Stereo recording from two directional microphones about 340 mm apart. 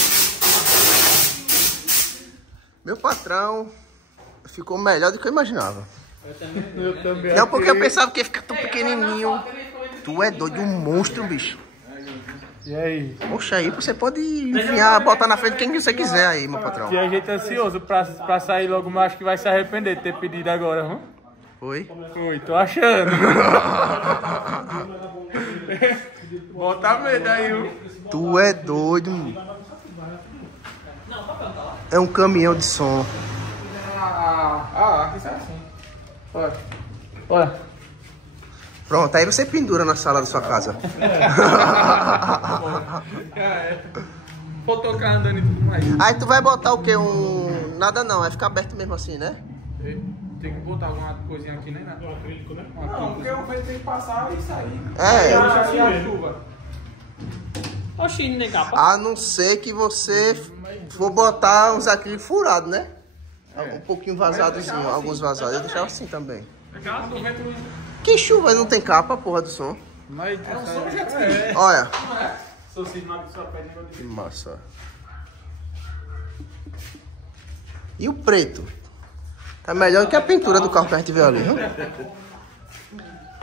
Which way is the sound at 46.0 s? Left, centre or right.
Centre.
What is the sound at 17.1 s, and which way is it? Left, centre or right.
A man's voice, centre.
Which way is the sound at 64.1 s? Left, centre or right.
Right.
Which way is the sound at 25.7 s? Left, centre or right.
Left.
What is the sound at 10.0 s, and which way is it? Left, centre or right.
Speech, centre.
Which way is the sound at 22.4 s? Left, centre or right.
Centre.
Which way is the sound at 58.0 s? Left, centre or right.
Centre.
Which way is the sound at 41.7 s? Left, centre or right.
Centre.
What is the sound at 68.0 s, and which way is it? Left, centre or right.
A woman's voice, centre.